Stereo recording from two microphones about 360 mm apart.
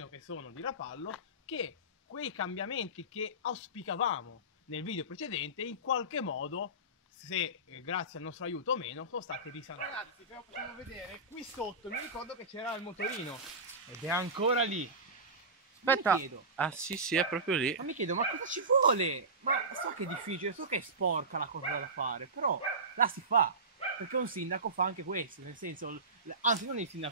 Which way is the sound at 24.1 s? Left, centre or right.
Right.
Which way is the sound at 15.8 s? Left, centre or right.
Centre.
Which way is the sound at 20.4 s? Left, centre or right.
Right.